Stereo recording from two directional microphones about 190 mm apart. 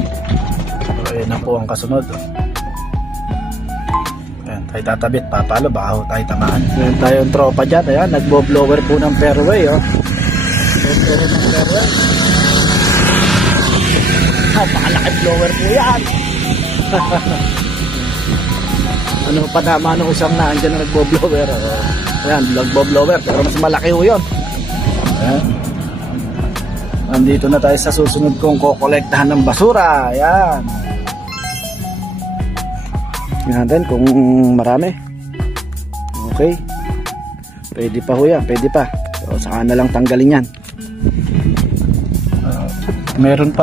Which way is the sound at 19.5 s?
5° left (ahead or behind).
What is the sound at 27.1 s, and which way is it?
Speech, centre (ahead or behind).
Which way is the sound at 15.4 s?
45° right (ahead or behind).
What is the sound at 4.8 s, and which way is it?
Speech, 5° right (ahead or behind).